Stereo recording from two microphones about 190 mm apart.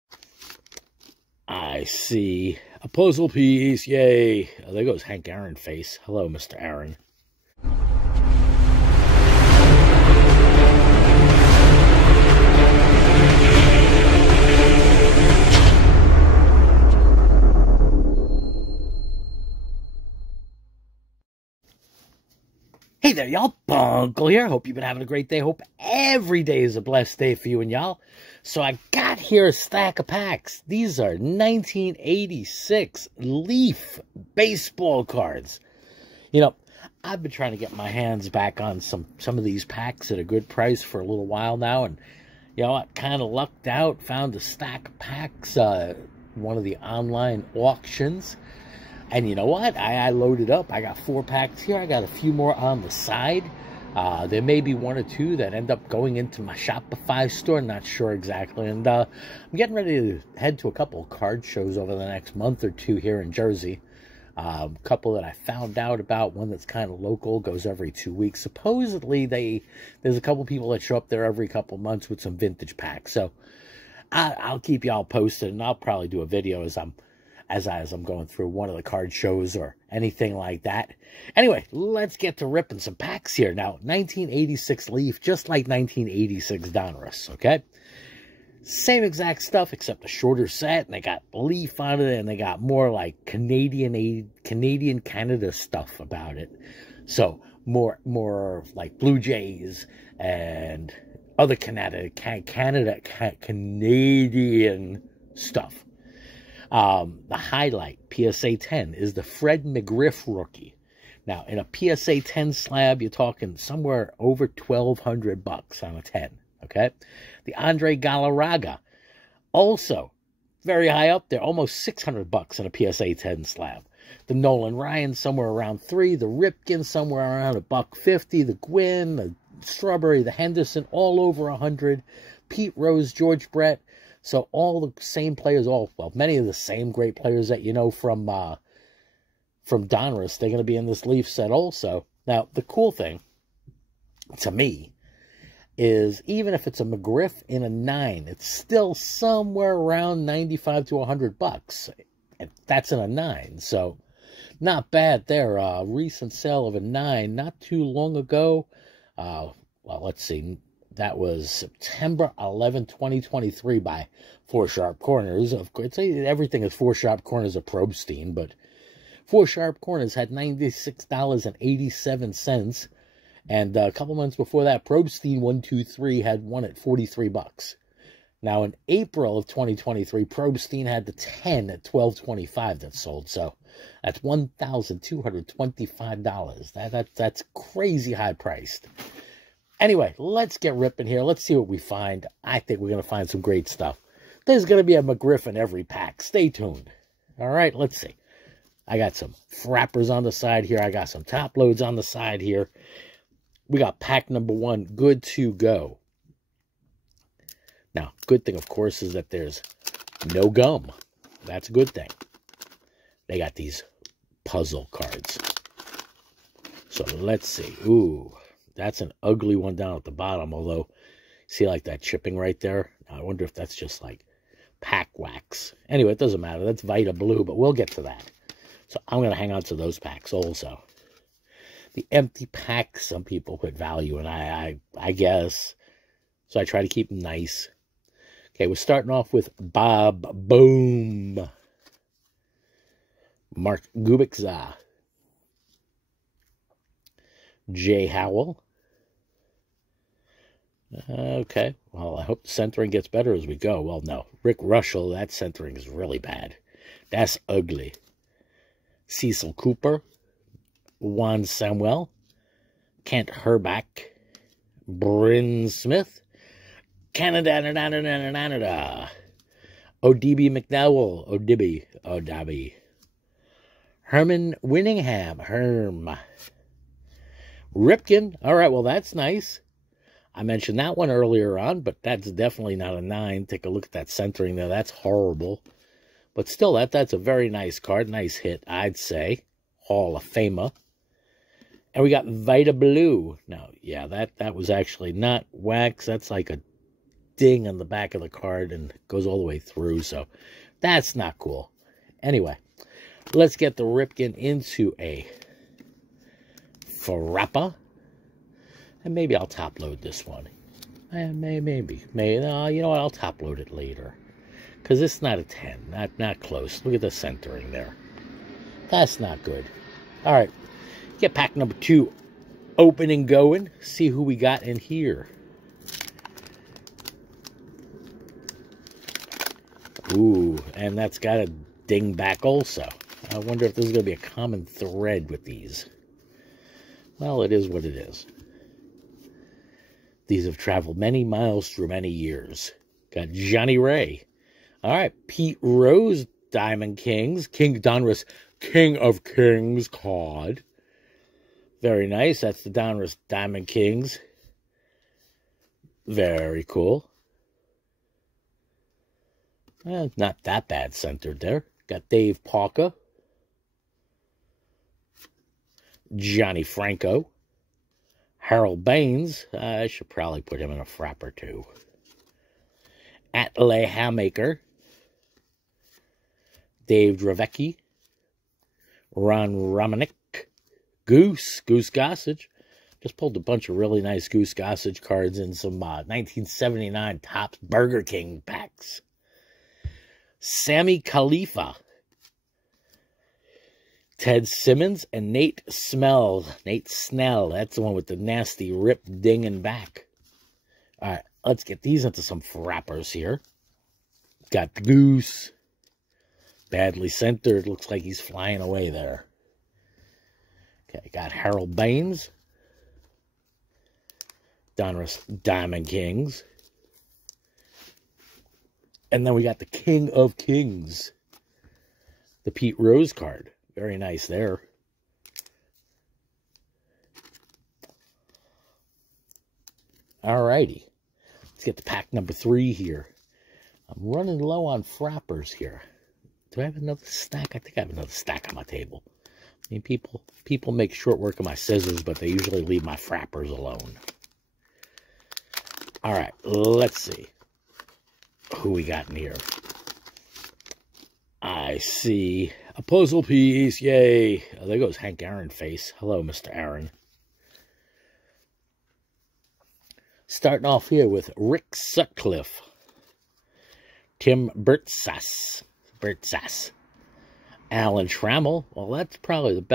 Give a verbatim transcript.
I see. A puzzle piece. Yay. Oh, there goes Hank Aaron face. Hello, Mister Aaron. Hey there, y'all. Bunkle here. Hope you've been having a great day. Hope every day is a blessed day for you and y'all. So I got here a stack of packs. These are nineteen eighty-six Leaf baseball cards. You know, I've been trying to get my hands back on some, some of these packs at a good price for a little while now. And, you know, I kind of lucked out, found a stack of packs, uh, one of the online auctions. And you know what? I, I loaded up. I got four packs here. I got a few more on the side. Uh, there may be one or two that end up going into my Shopify store. Not sure exactly. And uh, I'm getting ready to head to a couple of card shows over the next month or two here in Jersey. Uh, a couple that I found out about. One that's kind of local, goes every two weeks. Supposedly, they there's a couple people that show up there every couple of months with some vintage packs. So I, I'll keep y'all posted, and I'll probably do a video as I'm As, as I'm going through one of the card shows or anything like that. Anyway, let's get to ripping some packs here. Now, nineteen eighty-six Leaf, just like nineteen eighty-six Donruss, okay? Same exact stuff, except a shorter set, and they got Leaf on it, and they got more like Canadian Canadian Canada stuff about it. So, more, more like Blue Jays and other Canada, Canada, Canadian stuff. Um, the highlight, P S A ten, is the Fred McGriff rookie. Now, in a P S A ten slab, you're talking somewhere over twelve hundred bucks on a ten, okay? The Andre Galarraga, also very high up there, almost six hundred bucks in a P S A ten slab. The Nolan Ryan, somewhere around three. The Ripken, somewhere around a buck fifty. The Gwynn, the Strawberry, the Henderson, all over a hundred. Pete Rose, George Brett. So all the same players, all well, many of the same great players that you know from uh, from Donruss, they're going to be in this Leaf set also. Now, the cool thing, to me, is even if it's a McGriff in a nine, it's still somewhere around ninety-five to a hundred bucks. And that's in a nine, so not bad there. Uh, recent sale of a nine not too long ago. Uh, well, let's see. That was September eleventh, twenty twenty-three by Four Sharp Corners. Of course, everything is Four Sharp Corners of Probstein, but Four Sharp Corners had ninety-six dollars and eighty-seven cents. And a couple months before that, Probstein one two three had one at forty-three bucks. Now, in April of twenty twenty-three, Probstein had the ten at twelve twenty-five that sold. So that's one thousand two hundred twenty-five dollars. That, that, that's crazy high priced. Anyway, let's get ripping here. Let's see what we find. I think we're going to find some great stuff. There's going to be a McGriff in every pack. Stay tuned. All right, let's see. I got some frappers on the side here. I got some top loads on the side here. We got pack number one, good to go. Now, good thing, of course, is that there's no gum. That's a good thing. They got these puzzle cards. So let's see. Ooh. That's an ugly one down at the bottom, although, see like that chipping right there? I wonder if that's just like pack wax. Anyway, it doesn't matter. That's Vita Blue, but we'll get to that. So I'm going to hang on to those packs also. The empty packs, some people put value in, I, I, I guess. So I try to keep them nice. Okay, we're starting off with Bob Boom. Mark Kubica. Jay Howell. Okay, well, I hope the centering gets better as we go. Well, no. Rick Russell, that centering is really bad. That's ugly. Cecil Cooper. Juan Samuel. Kent Herbeck. Bryn Smith. Canada, Canada, Canada. Oddibe McDowell. Oddibe. Oddibe. Herman Winningham. Herm. Ripken. All right, well, that's nice. I mentioned that one earlier on, but that's definitely not a nine. Take a look at that centering there. That's horrible. But still, that that's a very nice card. Nice hit, I'd say. Hall of Famer. And we got Vita Blue. Now, yeah, that, that was actually not wax. That's like a ding on the back of the card and goes all the way through. So that's not cool. Anyway, let's get the Ripken into a Frappa. And maybe I'll top load this one. Eh, may, maybe. Maybe. Uh, you know what? I'll top load it later. Because it's not a ten. Not, not close. Look at the centering there. That's not good. All right. Get pack number two open and going. See who we got in here. Ooh. And that's got a ding back also. I wonder if this is going to be a common thread with these. Well, it is what it is. These have traveled many miles through many years. Got Johnny Ray. All right, Pete Rose, Diamond Kings. King Donruss, King of Kings card. Very nice. That's the Donruss Diamond Kings. Very cool. Eh, not that bad centered there. Got Dave Parker. Johnny Franco. Harold Baines. Uh, I should probably put him in a Frapper too. Atley Hamaker. Dave Dravecki. Ron Romanek. Goose. Goose Gossage. Just pulled a bunch of really nice Goose Gossage cards in some uh, nineteen seventy-nine Topps Burger King packs. Sammy Khalifa. Ted Simmons and Nate Smell. Nate Snell. That's the one with the nasty rip dinging back. All right, let's get these into some Frappers here. Got the Goose. Badly centered. Looks like he's flying away there. Okay, got Harold Baines. Donruss Diamond Kings. And then we got the King of Kings. The Pete Rose card. Very nice there. Alrighty. Let's get to pack number three here. I'm running low on Frappers here. Do I have another stack? I think I have another stack on my table. I mean, people, people make short work of my scissors, but they usually leave my Frappers alone. Alright, let's see who we got in here. I see a puzzle piece. Yay. Oh, there goes Hank Aaron face. Hello, Mister Aaron. Starting off here with Rick Sutcliffe. Tim Bertsas. Bertsas. Alan Trammell. Well, that's probably the best.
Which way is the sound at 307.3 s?
5° right (ahead or behind).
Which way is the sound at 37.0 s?
Centre (ahead or behind).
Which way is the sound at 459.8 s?
10° right (ahead or behind).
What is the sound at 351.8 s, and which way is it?
Speech, centre (ahead or behind).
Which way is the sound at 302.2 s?
20° right (ahead or behind).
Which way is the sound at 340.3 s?
Centre (ahead or behind).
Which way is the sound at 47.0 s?
5° left (ahead or behind).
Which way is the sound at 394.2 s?
5° left (ahead or behind).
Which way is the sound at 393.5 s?
Centre (ahead or behind).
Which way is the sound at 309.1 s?
5° right (ahead or behind).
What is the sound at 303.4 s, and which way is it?
Speech, 5° right (ahead or behind).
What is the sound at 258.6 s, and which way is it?
Speech, centre (ahead or behind).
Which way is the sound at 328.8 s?
5° left (ahead or behind).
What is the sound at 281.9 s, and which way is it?
Speech, centre (ahead or behind).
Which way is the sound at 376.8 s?
Centre (ahead or behind).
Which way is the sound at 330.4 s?
10° left (ahead or behind).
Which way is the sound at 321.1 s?
5° right (ahead or behind).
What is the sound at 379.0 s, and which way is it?
Speech, centre (ahead or behind).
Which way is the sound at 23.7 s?
15° left (ahead or behind).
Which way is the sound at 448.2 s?
Centre (ahead or behind).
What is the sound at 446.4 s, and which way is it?
Speech, 5° left (ahead or behind).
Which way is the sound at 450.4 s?
5° right (ahead or behind).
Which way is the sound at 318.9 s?
20° right (ahead or behind).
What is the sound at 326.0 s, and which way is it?
Crumpling, 10° left (ahead or behind).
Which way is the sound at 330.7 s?
Centre (ahead or behind).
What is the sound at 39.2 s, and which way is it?
Speech, centre (ahead or behind).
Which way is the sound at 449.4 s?
15° left (ahead or behind).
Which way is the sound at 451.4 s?
Centre (ahead or behind).